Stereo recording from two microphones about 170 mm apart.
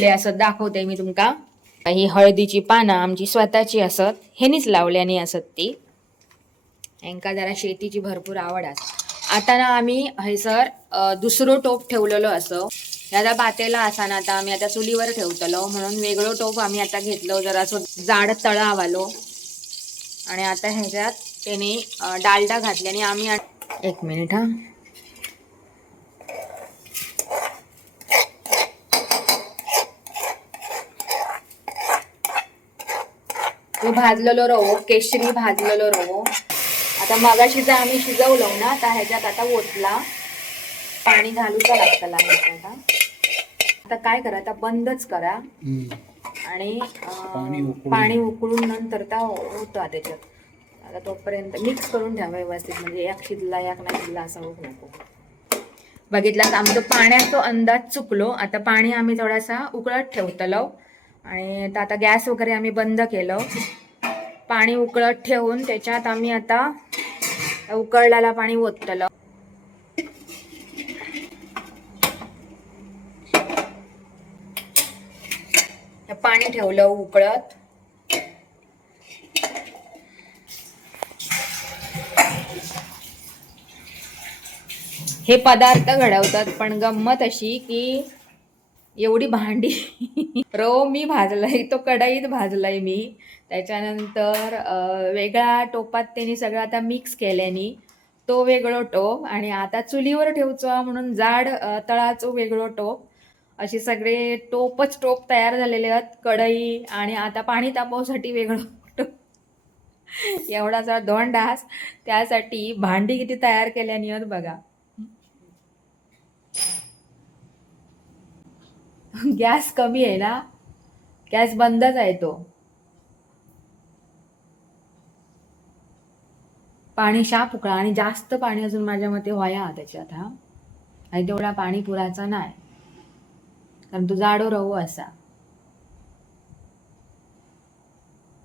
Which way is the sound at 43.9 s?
15° right (ahead or behind).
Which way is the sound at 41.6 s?
20° right (ahead or behind).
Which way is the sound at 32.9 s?
20° right (ahead or behind).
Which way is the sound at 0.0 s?
10° right (ahead or behind).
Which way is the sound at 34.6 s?
15° right (ahead or behind).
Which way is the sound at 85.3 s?
10° right (ahead or behind).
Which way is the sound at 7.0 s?
Centre (ahead or behind).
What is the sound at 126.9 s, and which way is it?
A woman's voice, 10° right (ahead or behind).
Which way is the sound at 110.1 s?
10° right (ahead or behind).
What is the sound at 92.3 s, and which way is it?
Speech, 10° right (ahead or behind).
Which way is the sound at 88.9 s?
5° right (ahead or behind).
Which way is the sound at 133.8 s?
10° right (ahead or behind).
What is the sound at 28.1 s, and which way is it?
Dishes, 15° right (ahead or behind).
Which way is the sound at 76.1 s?
Centre (ahead or behind).